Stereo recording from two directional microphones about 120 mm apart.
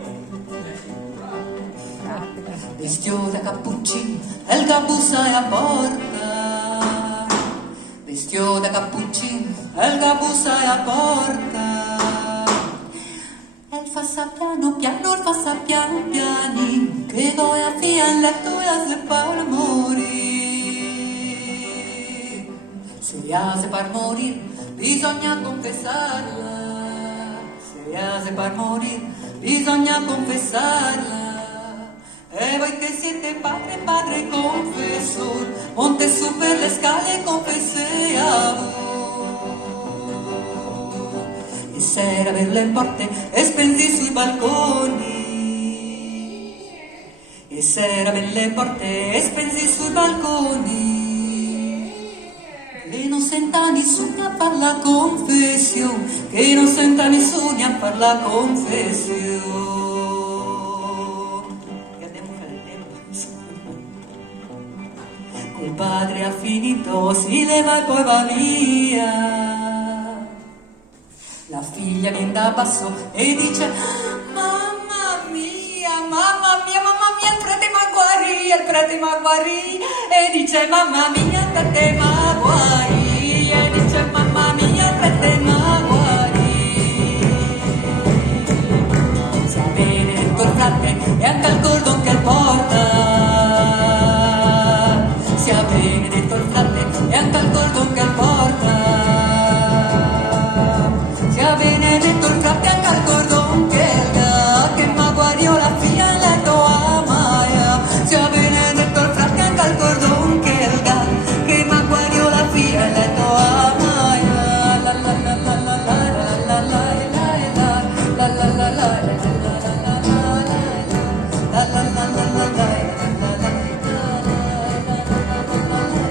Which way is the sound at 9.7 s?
40° right (ahead or behind).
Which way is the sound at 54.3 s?
40° right (ahead or behind).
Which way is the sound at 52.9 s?
40° right (ahead or behind).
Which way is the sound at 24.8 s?
40° right (ahead or behind).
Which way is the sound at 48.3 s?
65° right (ahead or behind).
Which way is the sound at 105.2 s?
40° right (ahead or behind).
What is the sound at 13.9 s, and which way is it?
Music, 40° right (ahead or behind).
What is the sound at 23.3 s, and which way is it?
Speech, 40° right (ahead or behind).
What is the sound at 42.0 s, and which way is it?
Music, 50° right (ahead or behind).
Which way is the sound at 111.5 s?
25° right (ahead or behind).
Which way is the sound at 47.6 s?
65° right (ahead or behind).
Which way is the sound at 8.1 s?
40° right (ahead or behind).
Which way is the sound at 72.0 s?
30° right (ahead or behind).